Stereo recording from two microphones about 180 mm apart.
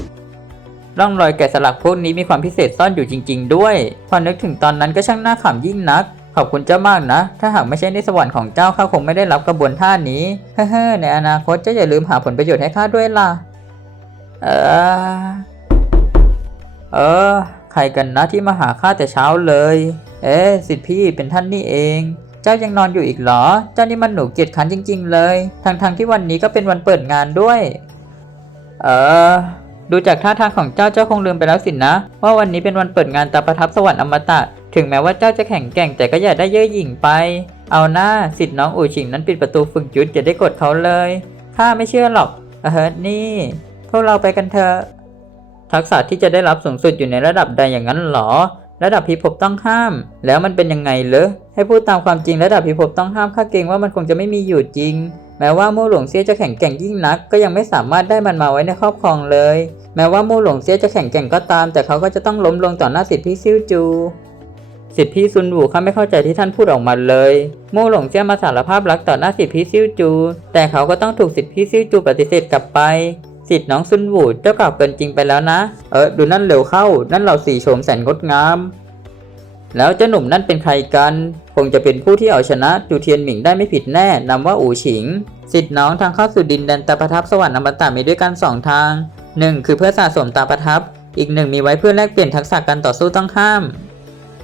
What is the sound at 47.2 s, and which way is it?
Speech, 10° right (ahead or behind).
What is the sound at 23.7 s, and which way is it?
Speech, 15° right (ahead or behind).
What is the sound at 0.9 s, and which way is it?
Speech, 5° right (ahead or behind).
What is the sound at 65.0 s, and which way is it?
Speech, 10° right (ahead or behind).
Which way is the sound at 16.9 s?
10° right (ahead or behind).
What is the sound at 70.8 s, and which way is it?
Speech, 5° right (ahead or behind).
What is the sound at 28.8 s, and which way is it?
Speech, 10° right (ahead or behind).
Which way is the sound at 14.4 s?
10° right (ahead or behind).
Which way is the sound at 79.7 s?
10° right (ahead or behind).